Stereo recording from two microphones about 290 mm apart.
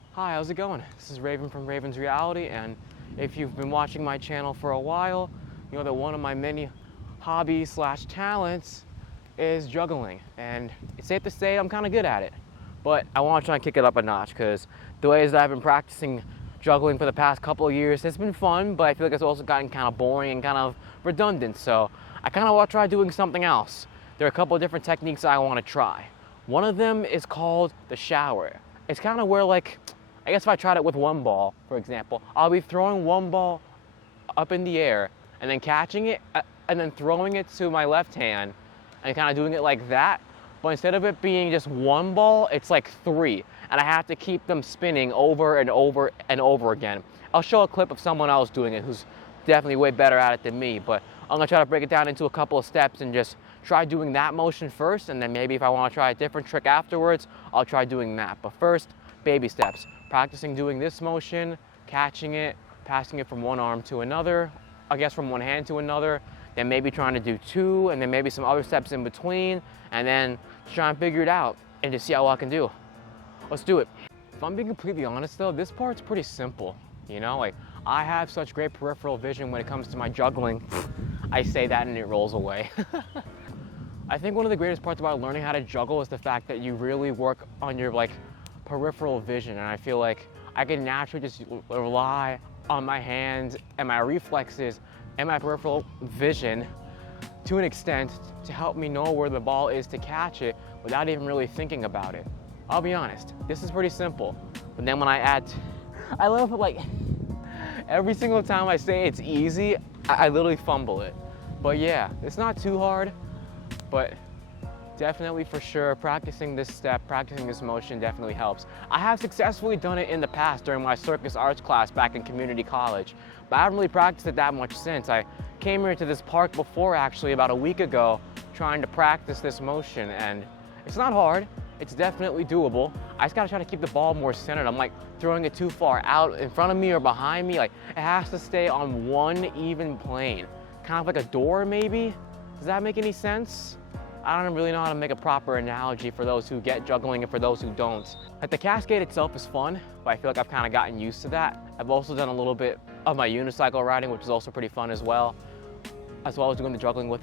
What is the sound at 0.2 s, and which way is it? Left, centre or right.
Speech, centre.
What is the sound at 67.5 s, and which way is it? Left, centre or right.
Speech, centre.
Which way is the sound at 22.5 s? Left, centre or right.
Centre.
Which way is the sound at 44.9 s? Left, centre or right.
Centre.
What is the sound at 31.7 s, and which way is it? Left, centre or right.
Speech, centre.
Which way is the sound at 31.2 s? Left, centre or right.
Left.